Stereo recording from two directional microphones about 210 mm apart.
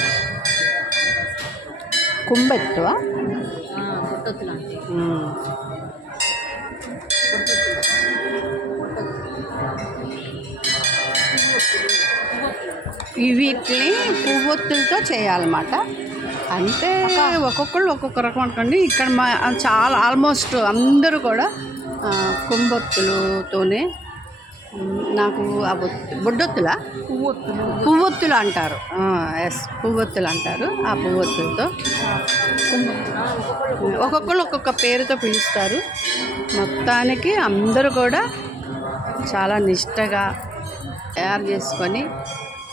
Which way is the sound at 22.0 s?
20° right (ahead or behind).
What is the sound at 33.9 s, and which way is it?
Speech, 5° left (ahead or behind).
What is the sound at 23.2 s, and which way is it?
Speech, centre (ahead or behind).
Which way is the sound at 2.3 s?
15° left (ahead or behind).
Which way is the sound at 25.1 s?
Centre (ahead or behind).